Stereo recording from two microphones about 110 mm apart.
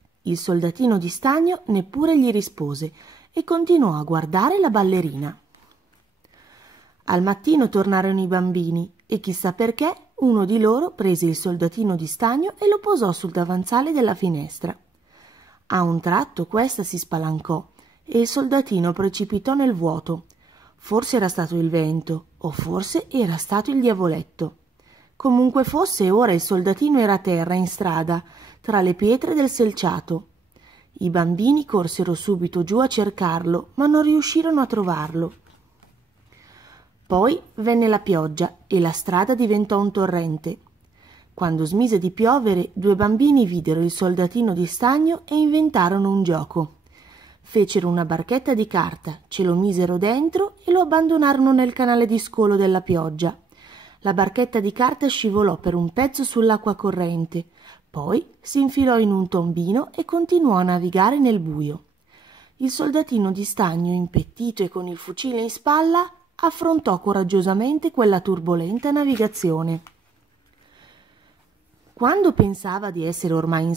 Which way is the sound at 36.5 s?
35° right (ahead or behind).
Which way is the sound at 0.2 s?
40° right (ahead or behind).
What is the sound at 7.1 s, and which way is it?
A woman's voice, 40° right (ahead or behind).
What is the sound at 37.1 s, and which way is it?
A woman's voice, 40° right (ahead or behind).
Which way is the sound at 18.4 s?
35° right (ahead or behind).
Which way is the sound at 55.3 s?
50° right (ahead or behind).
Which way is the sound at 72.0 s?
45° right (ahead or behind).